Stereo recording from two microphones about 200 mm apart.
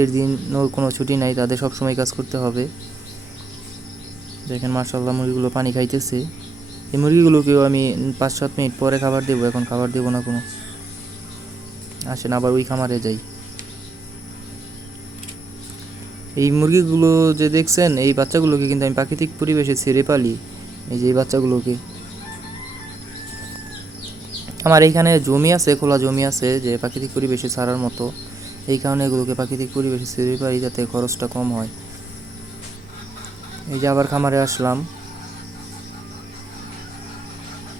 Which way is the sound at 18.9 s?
15° right (ahead or behind).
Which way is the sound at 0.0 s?
15° right (ahead or behind).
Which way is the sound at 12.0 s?
15° right (ahead or behind).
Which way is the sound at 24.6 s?
15° right (ahead or behind).